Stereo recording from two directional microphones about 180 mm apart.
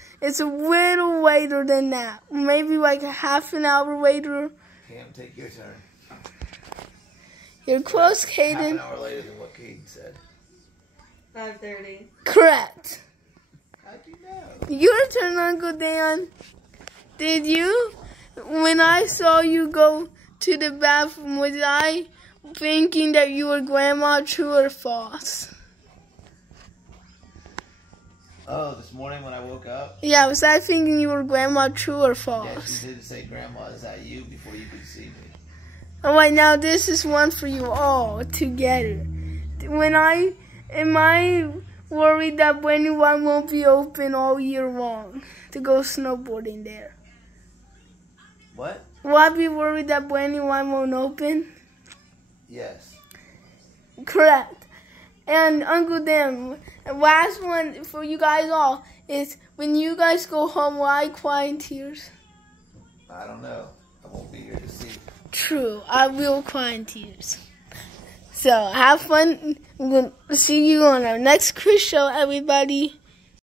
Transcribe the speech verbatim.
It's a little later than that. Maybe like a half an hour later. Cam, take your turn. You're close, Caden. Half an hour later than what Caden said. five thirty. Correct. How'd you know? Your turn, Uncle Dan. Did you? When I saw you go to the bathroom, was I thinking that you were Grandma, true or false? Oh, this morning when I woke up? Yeah, was I thinking you were Grandma, true or false? Yes, you did say Grandma, is that you, before you could see me. Alright, now this is one for you all together. When I, am I worried that Brandywine won't be open all year long to go snowboarding there? What? Will I be worried that Brandywine won't open? Yes. Correct. And Uncle Dan, last one for you guys all is, when you guys go home, will I cry in tears? I don't know. I won't be here to see. True. I will cry in tears. So, have fun. We'll see you on our next Chris show, everybody.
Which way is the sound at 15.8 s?
15° left (ahead or behind).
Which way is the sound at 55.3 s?
15° right (ahead or behind).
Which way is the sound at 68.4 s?
Centre (ahead or behind).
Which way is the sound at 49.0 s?
10° right (ahead or behind).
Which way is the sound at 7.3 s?
25° right (ahead or behind).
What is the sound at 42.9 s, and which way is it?
Speech, 20° right (ahead or behind).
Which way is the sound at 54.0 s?
15° right (ahead or behind).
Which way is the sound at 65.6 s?
10° left (ahead or behind).